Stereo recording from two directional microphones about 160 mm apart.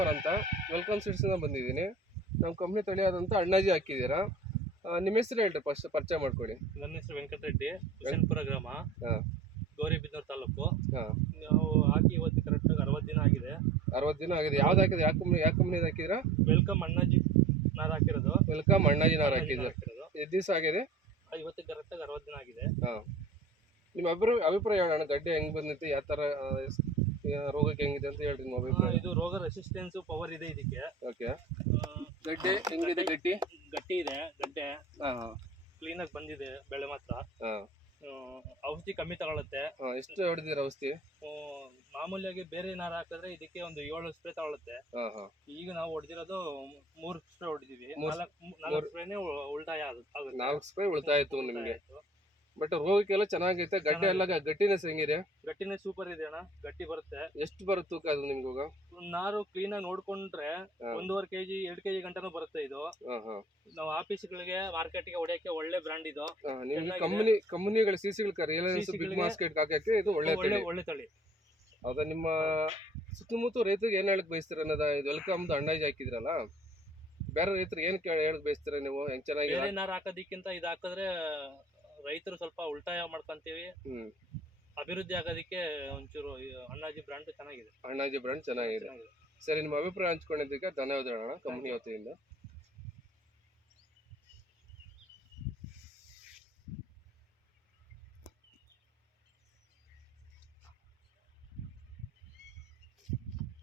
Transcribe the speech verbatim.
ಅಂತ ವೆಲ್ಕಮ್ ಸೀಡ್ಸ್ನ ಬಂದಿದ್ದೀನಿ. ನಮ್ಮ ಕಂಪ್ನಿ ತಳಿಯಾದಂಥ ಅಣ್ಣಾಜಿ ಹಾಕಿದ್ದೀರಾ. ನಿಮ್ಮ ಹೆಸರು ಹೇಳ್ರಿ, ಫಸ್ಟ್ ಪರಿಚಯ ಮಾಡ್ಕೊಳ್ಳಿ. ನನ್ನ ಹೆಸರು ವೆಂಕಟರೆಡ್ಡಿ, ಹುಸೇನ್ಪುರ ಗ್ರಾಮ, ಗೌರಿಬಿದನೂರು ತಾಲೂಕು. ನಾವು ಹಾಕಿ ಇವತ್ತು ಕರೆಕ್ಟಾಗಿ ಅರವತ್ತು ದಿನ ಆಗಿದೆ. ಅರವತ್ತು ದಿನ ಆಗಿದೆ. ಯಾವ್ದು ಹಾಕಿದ್ರೆ? ಯಾವ ಕಂಪ್ನಿ ಯಾವ ಕಂಪ್ನಿದು ಹಾಕಿದ್ರಾ? ವೆಲ್ಕಮ್ ಅಣ್ಣಾಜಿ ನಾರು ಹಾಕಿರೋದು. ವೆಲ್ಕಮ್ ಅಣ್ಣಾಜಿ ನಾರು ಹಾಕಿದ್ರು. ಎಷ್ಟು ದಿವಸ ಆಗಿದೆ? ಇವತ್ತು ಕರೆಕ್ಟಾಗಿ ಅರವತ್ತು ದಿನ ಆಗಿದೆ. ಹಾಂ, ನಿಮ್ಮ ಅಭಿಪ್ರಾಯ ಅಭಿಪ್ರಾಯ ಹೇಳೋಣ. ಗಡ್ಡೆ ಹೆಂಗೆ ಬಂದೈತೆ, ಯಾವ ಥರ ರೋಗಕ್ಕೆ ಹೆಂಗಿದೆ ಅಂತ ಹೇಳ್ರಿ ನಿಮ್ಮ ಅಭಿಪ್ರಾಯ. ಇದು ರೋಗ ರೆಸಿಸ್ಟೆನ್ಸ್ ಪವರ್ ಇದೆ ಇದಕ್ಕೆ. ಓಕೆ, ಗಡ್ಡೆ ಹೆಂಗಿದೆ? ಗಟ್ಟಿ ಗಟ್ಟಿ ಇದೆ ಗಡ್ಡೆ. ಹಾಂ, ಕ್ಲೀನಾಗಿ ಬಂದಿದೆ ಬೆಳೆ ಮಾತ್ರ. ಹಾಂ, ಔಷಧಿ ಕಮ್ಮಿ ತಗೊಳುತ್ತೆ. ಎಷ್ಟು ಹೊಡೆದಿರ ಔಷಧಿ? ಮಾಮೂಲಿಯಾಗಿ ಬೇರೆ ನಾರು ಹಾಕಿದ್ರೆ ಇದಕ್ಕೆ ಒಂದು ಏಳು ಸ್ಪ್ರೇ ತಗೊಳುತ್ತೆ. ಈಗ ನಾವು ಹೊಡೆದಿರೋದು ಮೂರು ಸ್ಪ್ರೇ ಹೊಡೆದಿವಿ. ನಾಲ್ಕು ಸ್ಪ್ರೇನೆ ಉಳಿತಾಯ ಆಗುತ್ತೆ. ನಾಲ್ಕು ಸ್ಪ್ರೇ ಉಳಿತಾಯ ಆಯ್ತು ನಿಮಗೆ. ಬಟ್ ರೋಗಕ್ಕೆಲ್ಲ ಚೆನ್ನಾಗೈತೆ. ಗಡ್ಡೆ ಎಲ್ಲ ಗಟ್ಟಿನೆಸ್ ಹೆಂಗಿದೆ? ಗಟ್ಟಿನೆಸ್ ಸೂಪರ್ ಇದೆ ಅಣ್ಣ, ಗಟ್ಟಿ ಬರುತ್ತೆ. ಎಷ್ಟು ಬರುತ್ತೆ ತೂಕ ಅದು ನಿಮ್ಗೆ? ನಾರು ಕ್ಲೀನ್ ಆಗಿ ನೋಡ್ಕೊಂಡ್ರೆ ಒಂದೂವರೆ ಕೆಜಿ ಎರಡು ಕೆಜಿ ಗಂಟನೂ ಬರುತ್ತೆ ಇದು. ನಾವು ಆಫೀಸ್ಗಳಿಗೆ ಮಾರ್ಕೆಟ್ಗೆ ಹೊಡೆಯಕ್ಕೆ ಒಳ್ಳೆ ಬ್ರಾಂಡ್ ಇದು. ನಿಮ್ಗೆ ಕಂಪನಿ ಕಂಪನಿಗಳ ಸಿಸಿಗಳ ರಿಲಯನ್ಸ್ ಬಿಗ್ ಮಾರ್ಕೆಟ್ ಹಾಕಕ್ಕೆ ಇದು ಒಳ್ಳೆ ಒಳ್ಳೆ ತಳಿ. ಹೌದಾ? ನಿಮ್ಮ ಸುತ್ತಮುತ್ತ ರೈತರಿಗೆ ಏನ್ ಹೇಳಕ್ ಬಯಸ್ತೀರ ಅನ್ನೋದ? ಇದು ವೆಲ್ಕಮ್ ಅಣ್ಣಾಜಿ ಹಾಕಿದ್ರಲ್ಲ, ಬೇರೆ ರೈತರಿಗೆ ಏನ್ ಹೇಳಕ್ ಬಯಸ್ತೀರ ನೀವು? ಹೆಂಗ್ ಚೆನ್ನಾಗಿ ನಾರು ಹಾಕೋದಕ್ಕಿಂತ ಇದು ಹಾಕಿದ್ರೆ ರೈತರು ಸ್ವಲ್ಪ ಉಳಿತಾಯ ಮಾಡ್ಕೊಂತೀವಿ. ಅಭಿವೃದ್ಧಿ ಆಗೋದಕ್ಕೆ ಒಂಚೂರು ಅಣ್ಣಾಜಿ ಬ್ರಾಂಡ್ ಚೆನ್ನಾಗಿದೆ. ಅಣ್ಣಾಜಿ ಬ್ರಾಂಡ್ ಚೆನ್ನಾಗಿದೆ. ಸರಿ, ನಿಮ್ಮ ಅಭಿಪ್ರಾಯ ಹಂಚ್ಕೊಂಡಿದ್ದಕ್ಕೆ ಧನ್ಯವಾದಗಳು ಕಂಪನಿ ವತಿಯಿಂದ.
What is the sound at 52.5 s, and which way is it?
Speech, 40° right (ahead or behind).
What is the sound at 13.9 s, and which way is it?
Speech, 45° right (ahead or behind).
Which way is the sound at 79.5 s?
10° right (ahead or behind).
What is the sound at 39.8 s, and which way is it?
Speech, 45° right (ahead or behind).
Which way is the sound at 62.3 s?
10° right (ahead or behind).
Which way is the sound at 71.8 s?
45° right (ahead or behind).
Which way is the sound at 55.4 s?
10° right (ahead or behind).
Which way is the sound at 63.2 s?
30° right (ahead or behind).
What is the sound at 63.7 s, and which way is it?
Speech, 15° right (ahead or behind).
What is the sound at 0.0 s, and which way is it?
Speech, 40° right (ahead or behind).